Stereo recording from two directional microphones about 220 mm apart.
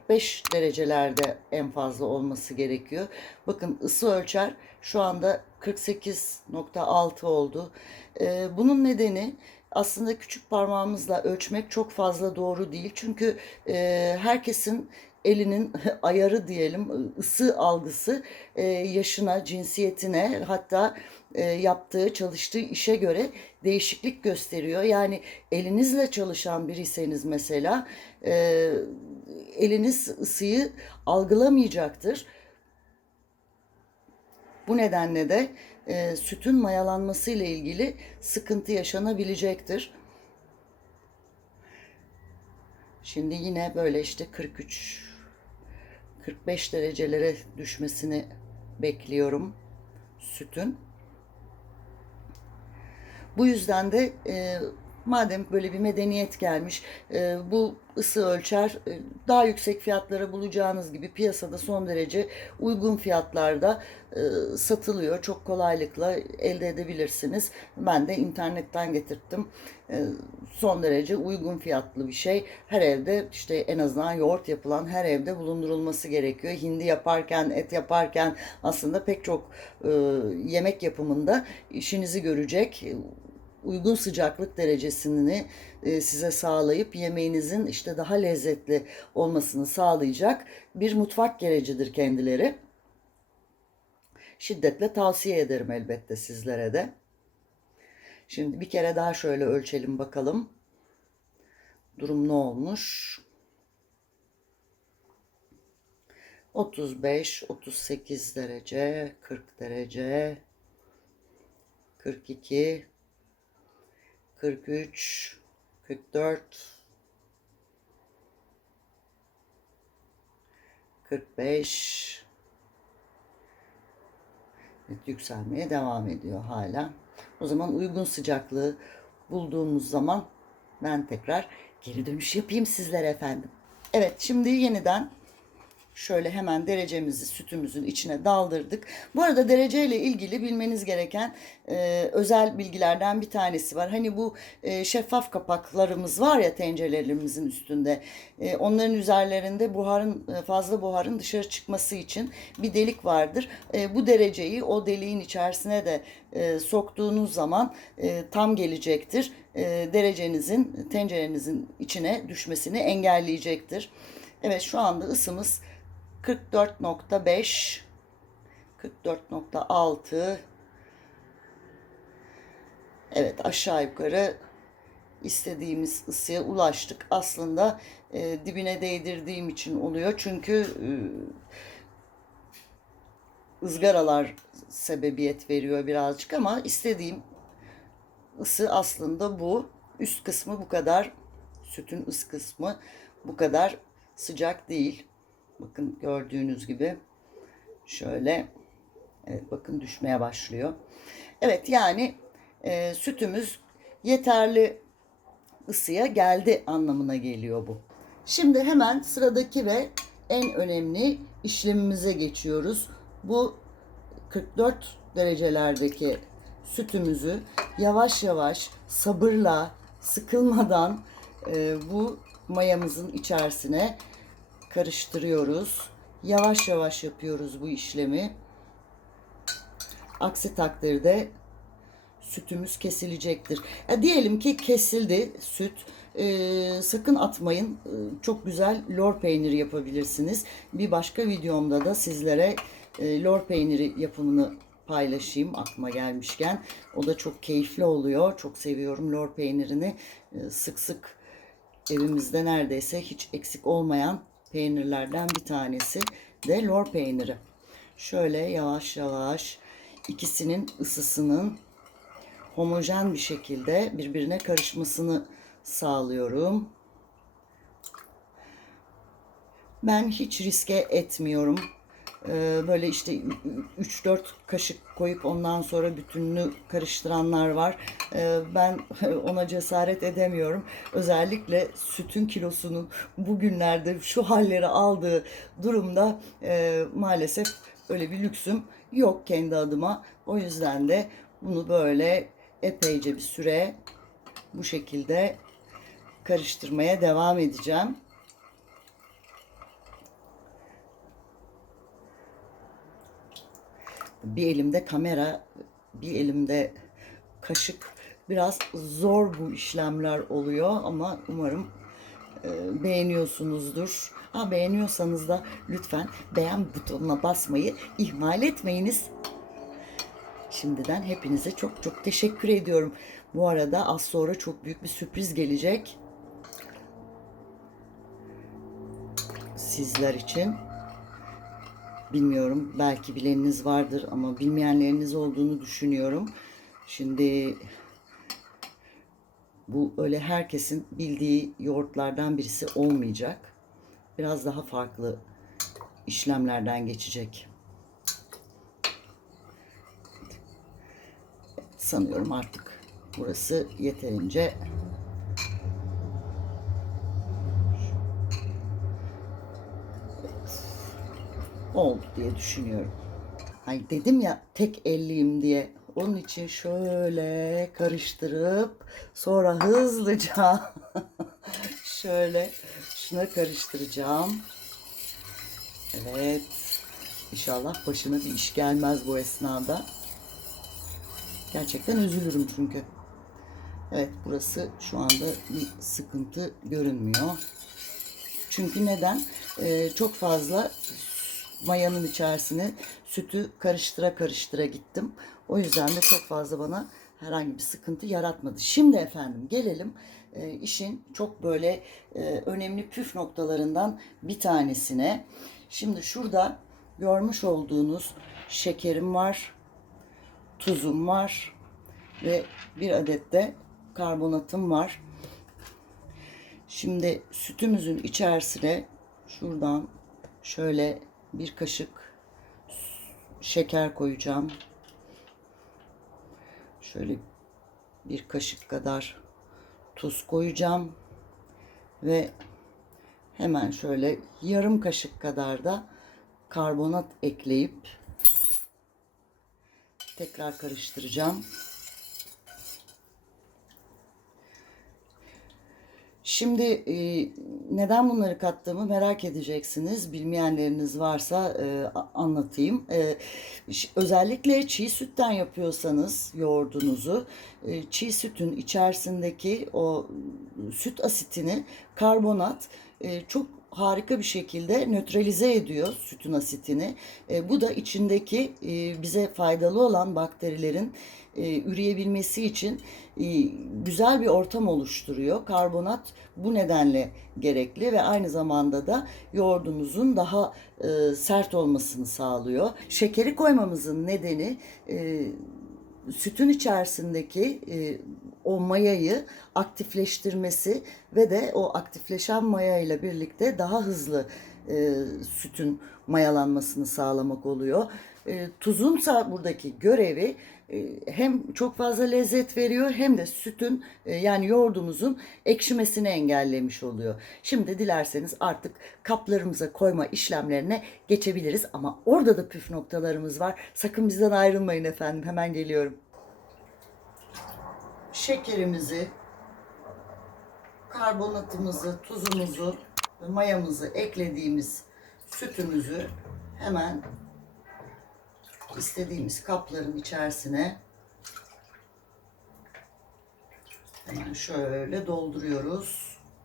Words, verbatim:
beş derecelerde en fazla olması gerekiyor. Bakın ısı ölçer şu anda kırk sekiz nokta altı oldu. Bunun nedeni aslında küçük parmağımızla ölçmek çok fazla doğru değil. Çünkü herkesin elinin ayarı diyelim, ısı algısı yaşına, cinsiyetine, hatta yaptığı, çalıştığı işe göre değişiklik gösteriyor. Yani elinizle çalışan biriyseniz mesela eliniz ısıyı algılamayacaktır. Bu nedenle de e, sütün mayalanması ile ilgili sıkıntı yaşanabilecektir. Şimdi yine böyle işte kırk üç kırk beş derecelere düşmesini bekliyorum sütün. Bu yüzden de e, madem böyle bir medeniyet gelmiş, e, bu ısı ölçer e, daha yüksek fiyatlara bulacağınız gibi piyasada son derece uygun fiyatlarda e, satılıyor. Çok kolaylıkla elde edebilirsiniz. Ben de internetten getirttim. E, son derece uygun fiyatlı bir şey. Her evde, işte en azından yoğurt yapılan her evde bulundurulması gerekiyor. Hindi yaparken, et yaparken aslında pek çok e, yemek yapımında işinizi görecek, uygun sıcaklık derecesini size sağlayıp yemeğinizin işte daha lezzetli olmasını sağlayacak bir mutfak gerecidir kendileri. Şiddetle tavsiye ederim elbette sizlere de. Şimdi bir kere daha şöyle ölçelim bakalım. Durum ne olmuş? otuz beş, otuz sekiz derece, kırk derece, kırk iki, kırk üç, kırk dört, kırk beş. Evet, yükselmeye devam ediyor hala. O zaman uygun sıcaklığı bulduğumuz zaman ben tekrar geri dönüş yapayım sizlere efendim. Evet, şimdi yeniden şöyle hemen derecemizi sütümüzün içine daldırdık. Bu arada dereceyle ilgili bilmeniz gereken e, özel bilgilerden bir tanesi var. Hani bu e, şeffaf kapaklarımız var ya tencerelerimizin üstünde. E, onların üzerlerinde buharın fazla buharın dışarı çıkması için bir delik vardır. E, bu dereceyi o deliğin içerisine de e, soktuğunuz zaman e, tam gelecektir. E, derecenizin tencerenizin içine düşmesini engelleyecektir. Evet, şu anda ısımız kırk dört nokta beş, kırk dört nokta altı. Evet, aşağı yukarı istediğimiz ısıya ulaştık. Aslında e, dibine değdirdiğim için oluyor. Çünkü e, ızgaralar sebebiyet veriyor birazcık, ama istediğim ısı aslında bu. Üst kısmı bu kadar, sütün üst kısmı bu kadar sıcak değil. Bakın gördüğünüz gibi şöyle, evet bakın düşmeye başlıyor. Evet, yani e, sütümüz yeterli ısıya geldi anlamına geliyor bu. Şimdi hemen sıradaki ve en önemli işlemimize geçiyoruz. Bu kırk dört derecelerdeki sütümüzü yavaş yavaş, sabırla, sıkılmadan e, bu mayamızın içerisine karıştırıyoruz. Yavaş yavaş yapıyoruz bu işlemi. Aksi takdirde sütümüz kesilecektir. Ya diyelim ki kesildi süt. Ee, sakın atmayın. Ee, çok güzel lor peyniri yapabilirsiniz. Bir başka videomda da sizlere e, lor peyniri yapımını paylaşayım aklıma gelmişken. O da çok keyifli oluyor. Çok seviyorum lor peynirini. Ee, sık sık evimizde neredeyse hiç eksik olmayan peynirlerden bir tanesi de lor peyniri. Şöyle yavaş yavaş ikisinin ısısının homojen bir şekilde birbirine karışmasını sağlıyorum. Ben hiç riske etmiyorum. Böyle işte üç dört kaşık koyup ondan sonra bütününü karıştıranlar var. Ben ona cesaret edemiyorum. Özellikle sütün kilosunun bugünlerde şu halleri aldığı durumda maalesef öyle bir lüksüm yok kendi adıma. O yüzden de bunu böyle epeyce bir süre bu şekilde karıştırmaya devam edeceğim. Bir elimde kamera, bir elimde kaşık. Biraz zor bu işlemler oluyor ama umarım e, beğeniyorsunuzdur. Ha, beğeniyorsanız da lütfen beğen butonuna basmayı ihmal etmeyiniz. Şimdiden hepinize çok çok teşekkür ediyorum. Bu arada az sonra çok büyük bir sürpriz gelecek sizler için. Bilmiyorum, belki bileniniz vardır ama bilmeyenleriniz olduğunu düşünüyorum. Şimdi bu öyle herkesin bildiği yoğurtlardan birisi olmayacak. Biraz daha farklı işlemlerden geçecek. Sanıyorum artık burası yeterince oldu diye düşünüyorum. Hani dedim ya tek elliyim diye. Onun için şöyle karıştırıp sonra hızlıca şöyle şuna karıştıracağım. Evet. İnşallah başına bir iş gelmez bu esnada. Gerçekten üzülürüm çünkü. Evet, burası şu anda bir sıkıntı görünmüyor. Çünkü neden? Ee, çok fazla mayanın içerisine sütü karıştıra karıştıra gittim. O yüzden de çok fazla bana herhangi bir sıkıntı yaratmadı. Şimdi efendim gelelim e, işin çok böyle e, önemli püf noktalarından bir tanesine. Şimdi şurada görmüş olduğunuz şekerim var, tuzum var ve bir adet de karbonatım var. Şimdi sütümüzün içerisine şuradan şöyle bir kaşık şeker koyacağım. Şöyle bir kaşık kadar tuz koyacağım. Ve hemen şöyle yarım kaşık kadar da karbonat ekleyip tekrar karıştıracağım. Şimdi e, neden bunları kattığımı merak edeceksiniz. Bilmeyenleriniz varsa e, anlatayım. E, özellikle çiğ sütten yapıyorsanız yoğurdunuzu, e, çiğ sütün içerisindeki o süt asitini karbonat e, çok harika bir şekilde nötralize ediyor sütün asitini. E, bu da içindeki e, bize faydalı olan bakterilerin e, üreyebilmesi için e, güzel bir ortam oluşturuyor. Karbonat bu nedenle gerekli ve aynı zamanda da yoğurdunuzun daha e, sert olmasını sağlıyor. Şekeri koymamızın nedeni e, sütün içerisindeki e, o mayayı aktifleştirmesi ve de o aktifleşen maya ile birlikte daha hızlı e, sütün mayalanmasını sağlamak oluyor. E, tuzunsa buradaki görevi e, hem çok fazla lezzet veriyor hem de sütün e, yani yoğurdumuzun ekşimesini engellemiş oluyor. Şimdi dilerseniz artık kaplarımıza koyma işlemlerine geçebiliriz ama orada da püf noktalarımız var. Sakın bizden ayrılmayın efendim, hemen geliyorum. Şekerimizi, karbonatımızı, tuzumuzu ve mayamızı eklediğimiz sütümüzü hemen istediğimiz kapların içerisine hemen şöyle dolduruyoruz.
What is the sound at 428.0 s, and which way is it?
Speech, 30° right (ahead or behind).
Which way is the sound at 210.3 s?
20° right (ahead or behind).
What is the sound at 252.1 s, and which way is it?
Speech, 30° right (ahead or behind).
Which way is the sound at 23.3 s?
5° right (ahead or behind).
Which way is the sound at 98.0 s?
5° right (ahead or behind).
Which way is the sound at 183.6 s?
5° right (ahead or behind).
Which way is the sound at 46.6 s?
5° right (ahead or behind).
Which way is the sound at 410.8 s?
25° right (ahead or behind).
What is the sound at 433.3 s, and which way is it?
Speech, 25° right (ahead or behind).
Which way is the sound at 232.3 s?
25° right (ahead or behind).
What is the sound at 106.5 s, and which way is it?
Speech, 5° right (ahead or behind).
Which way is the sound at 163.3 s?
Centre (ahead or behind).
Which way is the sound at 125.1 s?
5° right (ahead or behind).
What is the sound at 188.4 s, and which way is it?
Speech, centre (ahead or behind).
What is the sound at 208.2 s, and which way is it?
A woman's voice, 15° right (ahead or behind).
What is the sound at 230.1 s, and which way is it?
Speech, 25° right (ahead or behind).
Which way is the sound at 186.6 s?
5° right (ahead or behind).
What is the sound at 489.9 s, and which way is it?
Speech, 15° right (ahead or behind).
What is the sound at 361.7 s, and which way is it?
Speech, 30° right (ahead or behind).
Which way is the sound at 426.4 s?
25° right (ahead or behind).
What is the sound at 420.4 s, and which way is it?
Speech, 30° right (ahead or behind).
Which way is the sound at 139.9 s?
Centre (ahead or behind).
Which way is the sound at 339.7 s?
30° right (ahead or behind).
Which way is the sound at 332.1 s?
30° right (ahead or behind).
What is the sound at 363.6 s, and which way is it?
Speech, 15° right (ahead or behind).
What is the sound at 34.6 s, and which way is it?
Speech, 5° right (ahead or behind).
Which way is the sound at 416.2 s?
30° right (ahead or behind).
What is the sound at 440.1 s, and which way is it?
Speech, 20° right (ahead or behind).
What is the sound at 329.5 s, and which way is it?
Speech, 30° right (ahead or behind).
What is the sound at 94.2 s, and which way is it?
Speech, 5° right (ahead or behind).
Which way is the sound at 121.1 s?
5° right (ahead or behind).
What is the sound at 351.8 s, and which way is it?
Speech, 30° right (ahead or behind).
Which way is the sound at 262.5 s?
30° right (ahead or behind).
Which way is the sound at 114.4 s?
5° right (ahead or behind).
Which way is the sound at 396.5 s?
15° right (ahead or behind).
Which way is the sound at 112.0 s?
5° right (ahead or behind).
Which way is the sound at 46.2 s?
5° right (ahead or behind).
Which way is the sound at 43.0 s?
5° right (ahead or behind).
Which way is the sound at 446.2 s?
25° right (ahead or behind).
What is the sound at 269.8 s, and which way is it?
Speech, 30° right (ahead or behind).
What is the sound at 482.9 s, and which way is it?
Speech, 10° right (ahead or behind).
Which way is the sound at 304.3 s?
30° right (ahead or behind).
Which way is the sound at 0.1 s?
Centre (ahead or behind).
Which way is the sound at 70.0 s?
5° right (ahead or behind).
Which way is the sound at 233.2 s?
25° right (ahead or behind).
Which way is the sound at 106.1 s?
5° right (ahead or behind).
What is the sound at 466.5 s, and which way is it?
Speech, 30° right (ahead or behind).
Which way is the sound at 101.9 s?
5° right (ahead or behind).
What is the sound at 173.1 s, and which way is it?
Speech, centre (ahead or behind).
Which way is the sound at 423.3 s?
25° right (ahead or behind).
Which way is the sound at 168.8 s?
5° right (ahead or behind).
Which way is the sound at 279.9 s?
30° right (ahead or behind).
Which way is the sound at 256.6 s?
30° right (ahead or behind).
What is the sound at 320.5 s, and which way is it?
Speech, 35° right (ahead or behind).